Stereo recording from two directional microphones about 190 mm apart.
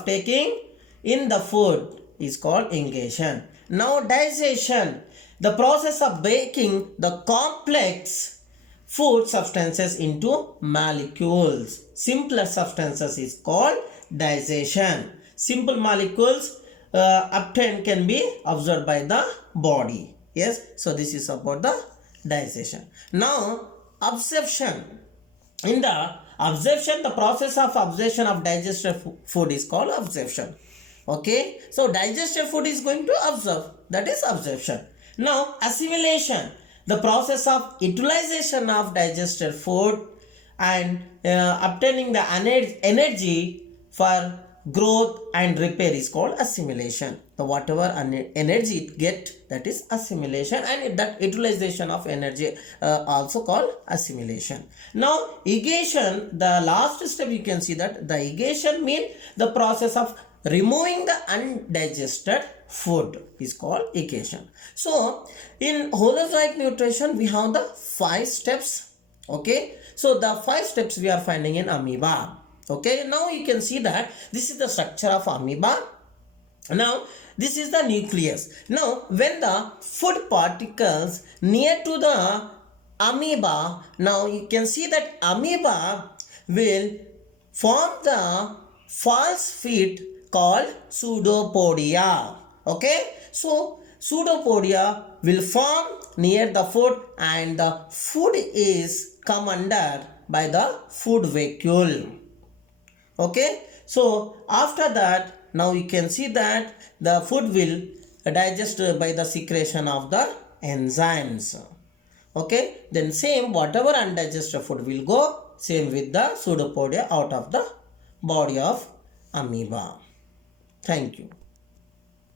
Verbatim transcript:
taking in the food is called inhalation. Now digestion, the process of breaking the complex food substances into molecules. Simpler substances is called digestion. Simple molecules uh, obtained can be absorbed by the body. Yes, so this is about the digestion. Now absorption. In the absorption, the process of absorption of digested food is called absorption. Okay, so digested food is going to absorb, that is absorption. Now assimilation, the process of utilization of digested food and uh, obtaining the energy for growth and repair is called assimilation. So whatever energy it get, that is assimilation, and that utilization of energy uh, also called assimilation. Now irrigation, the last step you can see that the irrigation means the process of removing the undigested food is called irrigation. So in holozoic nutrition we have the five steps. Okay, so the five steps we are finding in amoeba. Okay, now you can see that this is the structure of amoeba. Now this is the nucleus. Now when the food particles near to the amoeba, now you can see that amoeba will form the false feet called pseudopodia. Okay, so pseudopodia will form near the food and the food is come under by the food vacuole. Okay, so after that now you can see that the food will digest by the secretion of the enzymes. Okay, then same whatever undigested food will go, same with the pseudopodia out of the body of amoeba. Thank you.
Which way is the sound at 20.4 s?
45° left (ahead or behind).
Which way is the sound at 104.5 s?
45° left (ahead or behind).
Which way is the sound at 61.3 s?
45° left (ahead or behind).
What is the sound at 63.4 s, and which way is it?
A woman's voice, 45° left (ahead or behind).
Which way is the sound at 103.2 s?
45° left (ahead or behind).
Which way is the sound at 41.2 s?
40° left (ahead or behind).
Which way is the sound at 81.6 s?
40° left (ahead or behind).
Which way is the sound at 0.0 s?
35° left (ahead or behind).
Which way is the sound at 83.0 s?
40° left (ahead or behind).